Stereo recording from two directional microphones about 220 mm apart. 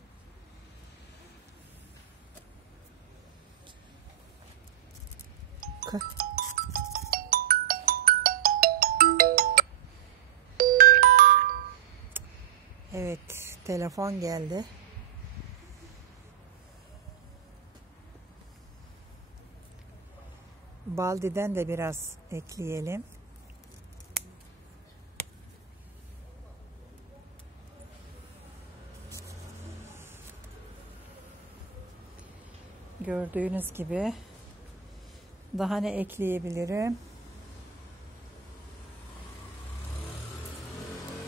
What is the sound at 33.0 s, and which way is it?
Speech, 5° right (ahead or behind).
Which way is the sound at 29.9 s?
10° right (ahead or behind).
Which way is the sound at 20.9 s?
10° right (ahead or behind).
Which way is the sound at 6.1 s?
40° right (ahead or behind).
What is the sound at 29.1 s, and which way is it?
Vehicle, 15° right (ahead or behind).